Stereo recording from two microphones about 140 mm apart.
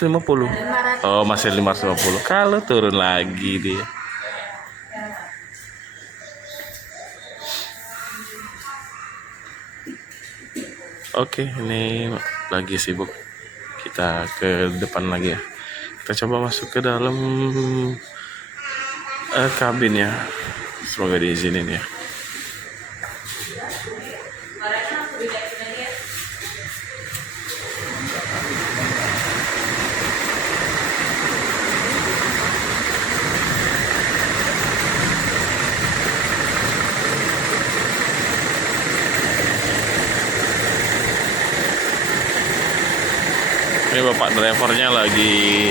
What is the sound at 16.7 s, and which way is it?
Speech, 15° left (ahead or behind).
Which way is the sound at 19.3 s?
5° left (ahead or behind).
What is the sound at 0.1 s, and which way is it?
Speech, 25° right (ahead or behind).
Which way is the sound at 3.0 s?
5° left (ahead or behind).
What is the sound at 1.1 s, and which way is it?
Speech, 5° left (ahead or behind).